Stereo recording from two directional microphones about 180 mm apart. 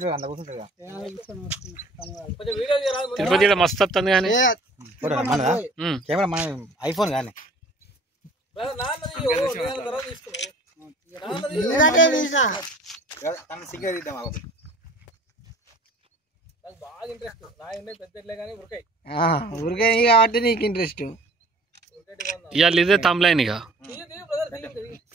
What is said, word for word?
తిరుపతిలో మస్తు వస్తుంది కానీ కెమెరా మన ఐఫోన్ కానీ ఉరికాయ కాబట్టి నీకు ఇంట్రెస్ట్ ఇవాళ ఇదే తమ్లైన్ ఇక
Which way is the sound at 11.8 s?
90° left.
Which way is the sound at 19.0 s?
60° left (ahead or behind).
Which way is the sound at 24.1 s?
15° left (ahead or behind).